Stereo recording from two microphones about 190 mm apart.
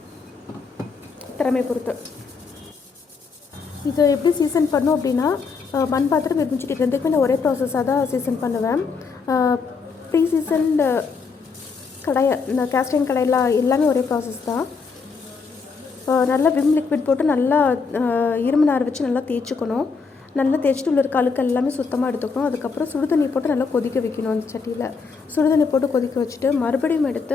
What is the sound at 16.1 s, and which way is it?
Speech, 15° left (ahead or behind).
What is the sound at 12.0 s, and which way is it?
Speech, 15° left (ahead or behind).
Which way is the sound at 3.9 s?
20° left (ahead or behind).